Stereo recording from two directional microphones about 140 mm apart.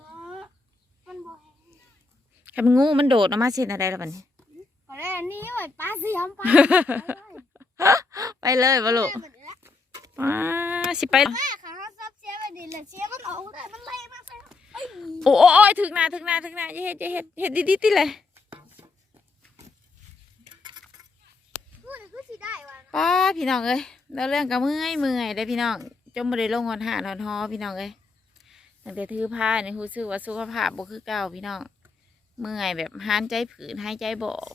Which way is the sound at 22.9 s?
5° left (ahead or behind).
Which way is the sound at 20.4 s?
30° right (ahead or behind).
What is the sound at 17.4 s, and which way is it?
Speech, 10° right (ahead or behind).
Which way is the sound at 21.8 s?
10° right (ahead or behind).